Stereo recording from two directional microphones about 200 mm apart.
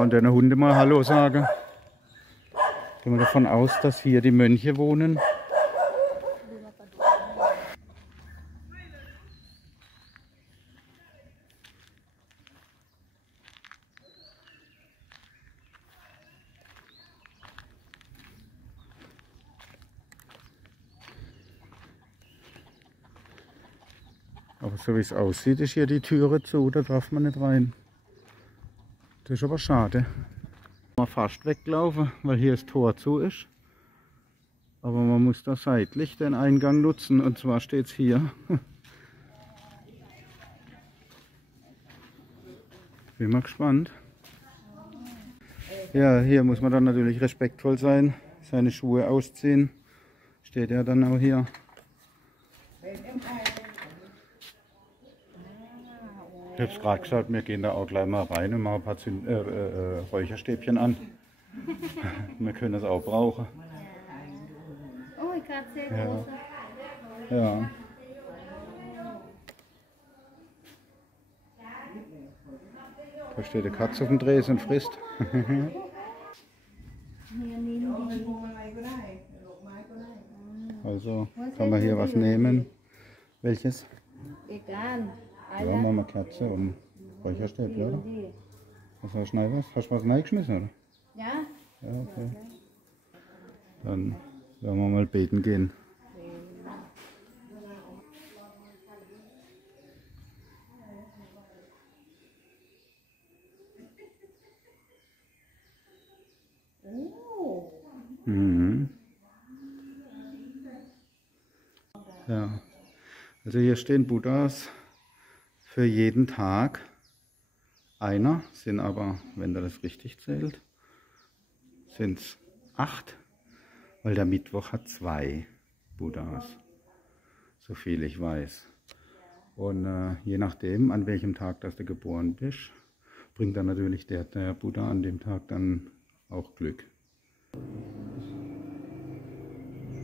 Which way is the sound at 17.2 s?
5° left (ahead or behind).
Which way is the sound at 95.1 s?
20° right (ahead or behind).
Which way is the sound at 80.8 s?
40° left (ahead or behind).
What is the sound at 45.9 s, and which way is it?
Speech, centre (ahead or behind).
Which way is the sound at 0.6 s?
Centre (ahead or behind).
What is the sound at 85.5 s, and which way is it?
Speech, 50° right (ahead or behind).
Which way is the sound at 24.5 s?
5° right (ahead or behind).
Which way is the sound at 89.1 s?
55° right (ahead or behind).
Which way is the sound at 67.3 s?
40° left (ahead or behind).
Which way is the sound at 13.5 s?
5° left (ahead or behind).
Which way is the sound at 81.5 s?
15° left (ahead or behind).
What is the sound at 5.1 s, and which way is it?
Dog, 45° right (ahead or behind).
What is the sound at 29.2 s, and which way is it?
Speech, centre (ahead or behind).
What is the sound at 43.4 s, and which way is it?
Speech, 10° left (ahead or behind).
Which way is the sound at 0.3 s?
15° right (ahead or behind).